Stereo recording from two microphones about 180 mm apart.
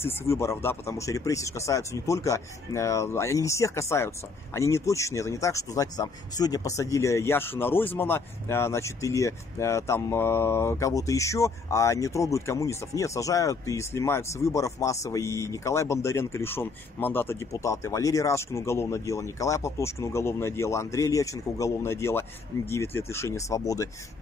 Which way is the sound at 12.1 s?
15° left (ahead or behind).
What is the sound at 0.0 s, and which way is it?
Speech, 15° left (ahead or behind).